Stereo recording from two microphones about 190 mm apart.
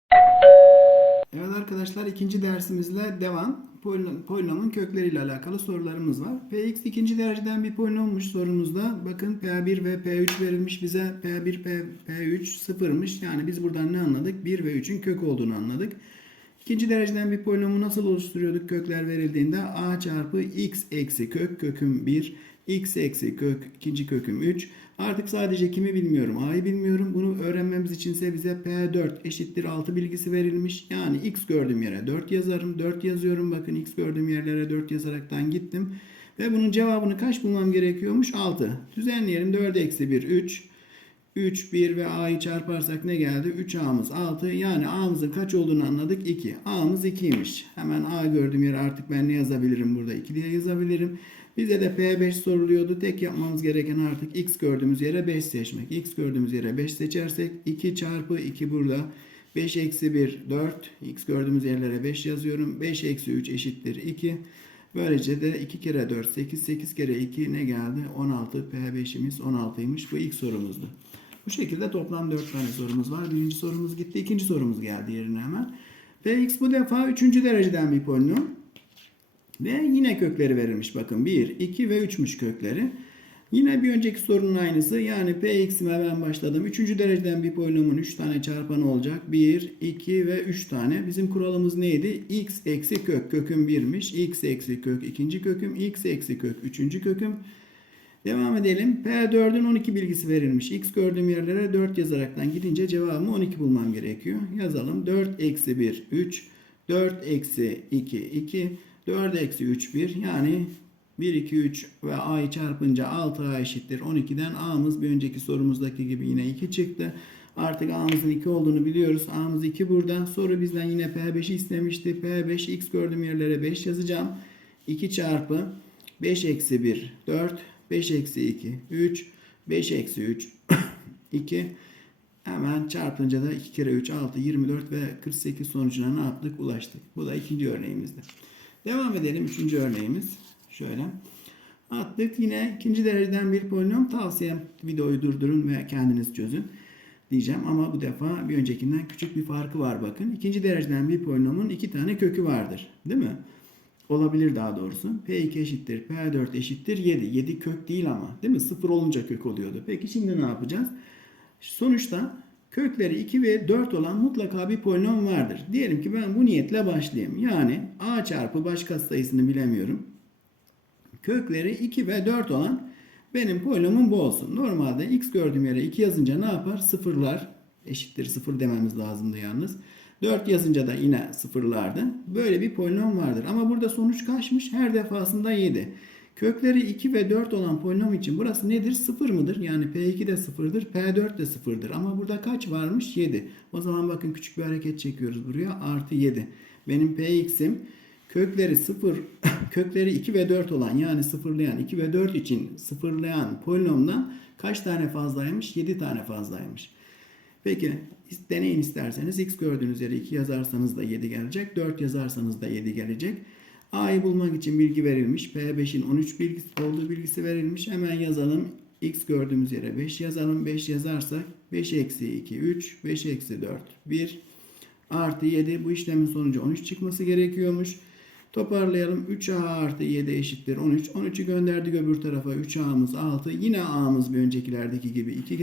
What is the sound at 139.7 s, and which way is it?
Speech, 35° left (ahead or behind).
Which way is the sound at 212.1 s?
40° left (ahead or behind).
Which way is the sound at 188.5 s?
40° left (ahead or behind).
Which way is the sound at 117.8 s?
45° left (ahead or behind).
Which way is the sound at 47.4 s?
45° left (ahead or behind).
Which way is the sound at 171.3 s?
45° left (ahead or behind).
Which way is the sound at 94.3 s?
45° left (ahead or behind).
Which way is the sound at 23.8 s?
45° left (ahead or behind).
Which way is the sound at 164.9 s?
45° left (ahead or behind).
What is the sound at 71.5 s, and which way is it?
Speech, 35° left (ahead or behind).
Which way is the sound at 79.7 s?
45° left (ahead or behind).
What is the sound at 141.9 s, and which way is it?
Speech, 40° left (ahead or behind).